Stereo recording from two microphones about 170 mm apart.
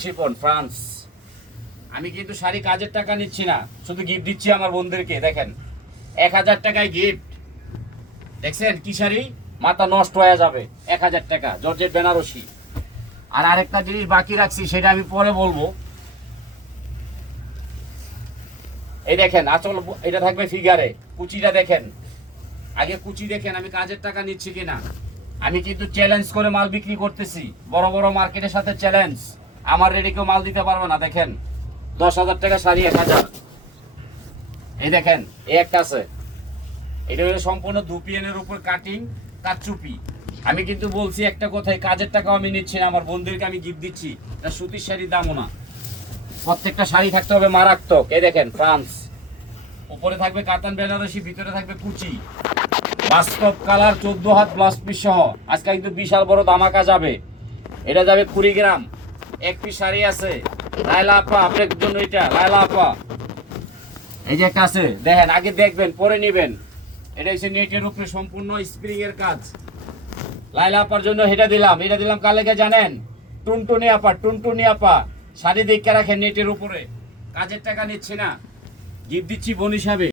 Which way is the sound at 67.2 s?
25° right (ahead or behind).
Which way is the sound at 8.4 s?
55° right (ahead or behind).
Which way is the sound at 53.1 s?
35° right (ahead or behind).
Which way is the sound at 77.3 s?
80° right.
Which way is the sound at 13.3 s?
20° right (ahead or behind).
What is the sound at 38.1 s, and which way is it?
A man's voice, 80° right.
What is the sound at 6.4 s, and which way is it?
Speech, 35° right (ahead or behind).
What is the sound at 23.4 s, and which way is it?
A man's voice, 70° right (ahead or behind).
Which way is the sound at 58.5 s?
45° right (ahead or behind).